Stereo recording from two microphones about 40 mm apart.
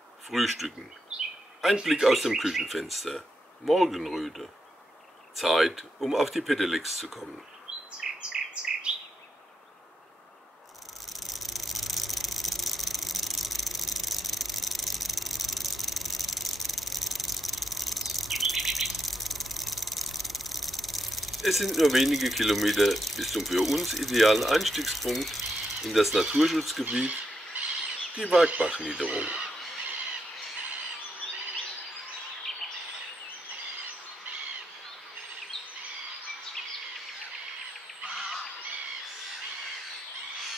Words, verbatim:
Frühstücken. Ein Blick aus dem Küchenfenster. Morgenröte. Zeit, um auf die Pedelecs zu kommen. Es sind nur wenige Kilometer bis zum für uns idealen Einstiegspunkt in das Naturschutzgebiet, die Wagbachniederung.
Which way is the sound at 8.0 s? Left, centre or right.
Centre.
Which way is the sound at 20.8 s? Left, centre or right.
Centre.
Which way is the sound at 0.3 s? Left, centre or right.
Centre.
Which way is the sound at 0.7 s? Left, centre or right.
Centre.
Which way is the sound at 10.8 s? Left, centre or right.
Centre.